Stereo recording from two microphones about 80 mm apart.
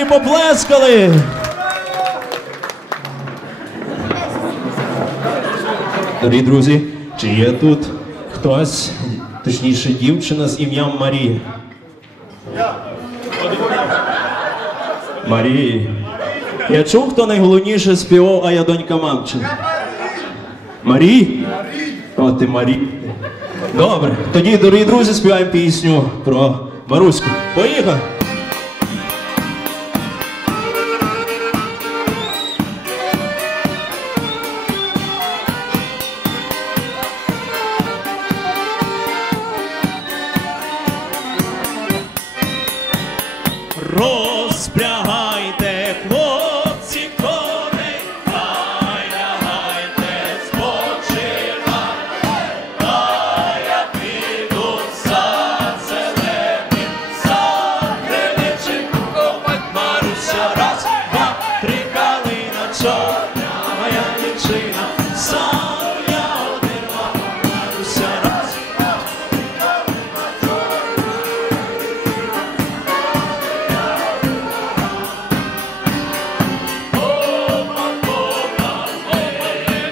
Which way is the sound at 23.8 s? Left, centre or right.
Centre.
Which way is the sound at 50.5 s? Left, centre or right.
Centre.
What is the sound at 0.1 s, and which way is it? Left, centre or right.
A man's voice, centre.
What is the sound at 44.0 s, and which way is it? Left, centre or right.
Music, centre.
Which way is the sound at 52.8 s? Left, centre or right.
Centre.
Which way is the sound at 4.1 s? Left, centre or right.
Right.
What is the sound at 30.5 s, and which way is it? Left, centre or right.
Music, centre.